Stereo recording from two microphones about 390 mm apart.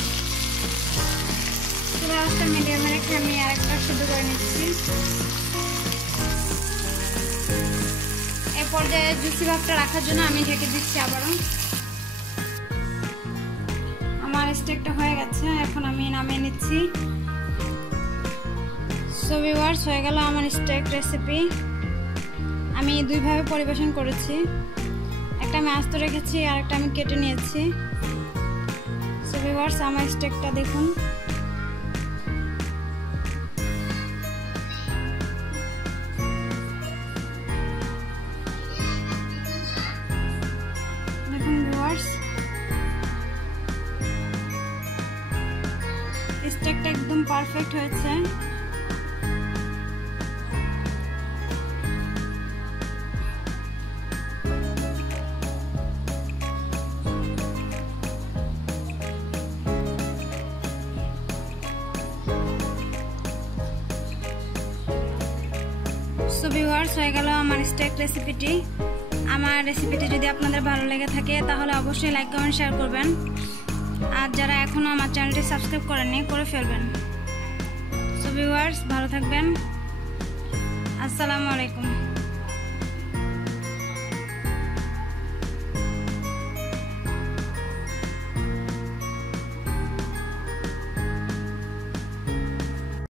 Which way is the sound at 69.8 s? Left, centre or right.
Centre.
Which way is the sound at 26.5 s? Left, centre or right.
Centre.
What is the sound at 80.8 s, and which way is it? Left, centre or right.
Music, centre.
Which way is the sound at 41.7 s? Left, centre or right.
Centre.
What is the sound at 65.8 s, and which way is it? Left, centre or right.
Music, centre.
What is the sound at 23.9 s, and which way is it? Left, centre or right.
Speech, centre.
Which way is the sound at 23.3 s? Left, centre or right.
Centre.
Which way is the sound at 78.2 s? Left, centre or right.
Centre.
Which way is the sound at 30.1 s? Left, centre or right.
Centre.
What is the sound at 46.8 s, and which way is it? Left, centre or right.
Music, centre.